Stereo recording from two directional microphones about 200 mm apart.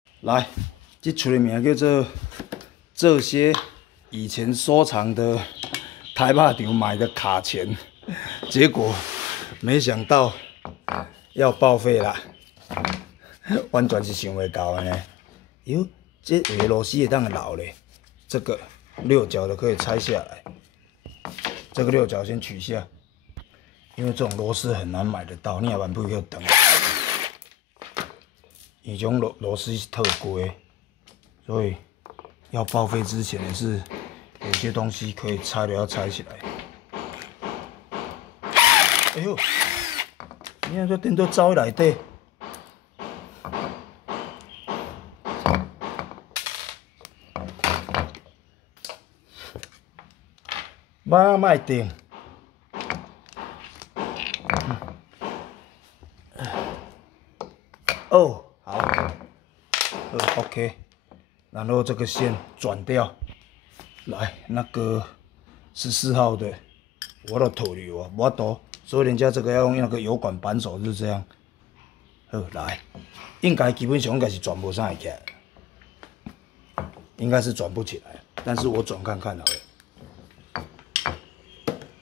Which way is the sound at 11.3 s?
20° left (ahead or behind).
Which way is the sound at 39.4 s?
15° right (ahead or behind).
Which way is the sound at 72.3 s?
5° right (ahead or behind).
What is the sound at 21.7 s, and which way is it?
Speech, 15° left (ahead or behind).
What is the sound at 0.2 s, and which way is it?
Speech, centre (ahead or behind).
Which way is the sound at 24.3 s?
5° right (ahead or behind).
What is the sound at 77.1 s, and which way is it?
Speech, 5° right (ahead or behind).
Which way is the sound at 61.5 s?
5° right (ahead or behind).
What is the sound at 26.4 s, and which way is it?
Drill, 15° right (ahead or behind).